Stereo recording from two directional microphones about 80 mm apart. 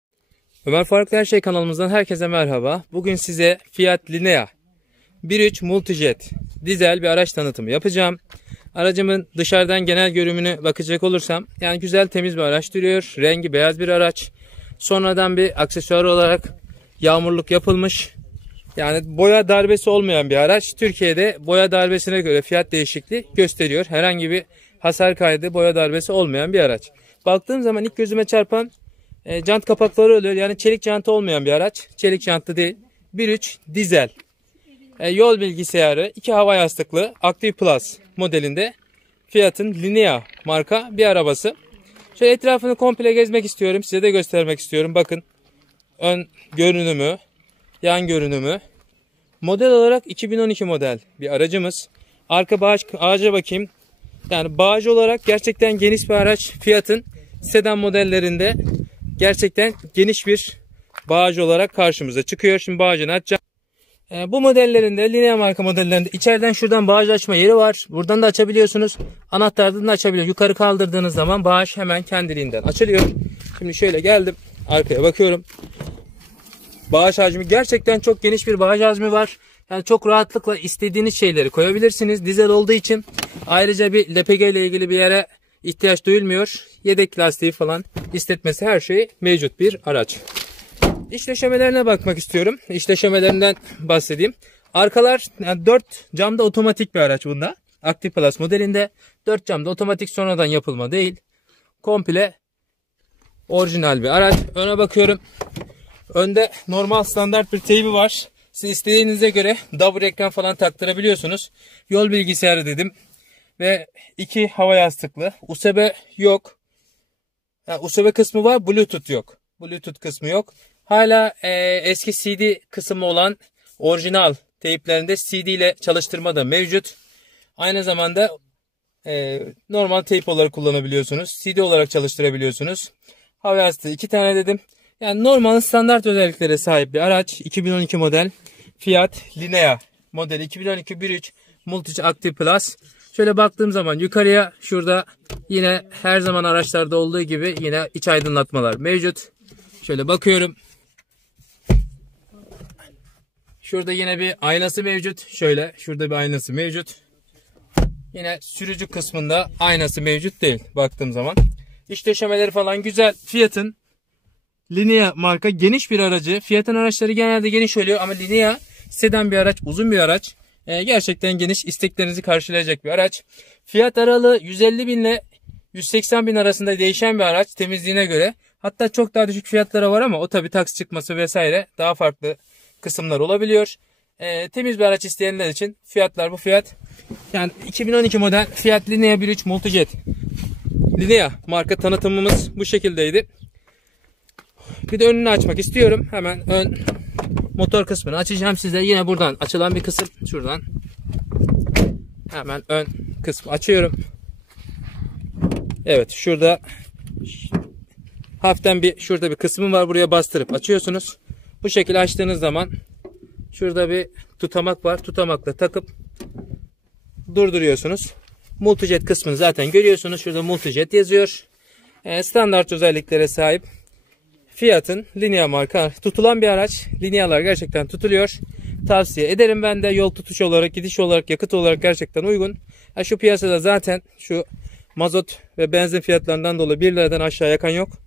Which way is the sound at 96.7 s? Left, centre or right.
Left.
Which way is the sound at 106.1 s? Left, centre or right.
Left.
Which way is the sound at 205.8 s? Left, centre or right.
Centre.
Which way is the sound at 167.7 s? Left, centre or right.
Left.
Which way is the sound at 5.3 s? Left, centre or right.
Centre.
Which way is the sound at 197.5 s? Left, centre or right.
Centre.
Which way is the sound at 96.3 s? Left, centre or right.
Left.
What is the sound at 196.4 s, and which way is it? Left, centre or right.
Speech, left.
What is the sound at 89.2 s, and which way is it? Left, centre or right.
A man's voice, left.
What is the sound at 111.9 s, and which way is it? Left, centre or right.
Speech, left.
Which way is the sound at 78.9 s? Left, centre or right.
Centre.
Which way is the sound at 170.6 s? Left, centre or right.
Left.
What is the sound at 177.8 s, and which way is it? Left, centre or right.
Speech, left.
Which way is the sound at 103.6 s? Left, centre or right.
Left.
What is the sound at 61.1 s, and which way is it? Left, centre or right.
Speech, centre.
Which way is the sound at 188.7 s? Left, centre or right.
Centre.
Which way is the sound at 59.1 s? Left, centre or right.
Left.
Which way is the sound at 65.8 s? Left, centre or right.
Left.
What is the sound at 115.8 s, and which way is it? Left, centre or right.
Speech, left.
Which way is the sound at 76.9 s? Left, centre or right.
Left.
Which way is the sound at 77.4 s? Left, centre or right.
Left.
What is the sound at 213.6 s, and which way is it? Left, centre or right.
Speech, left.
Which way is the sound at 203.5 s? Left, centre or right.
Left.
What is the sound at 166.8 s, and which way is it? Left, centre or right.
Speech, centre.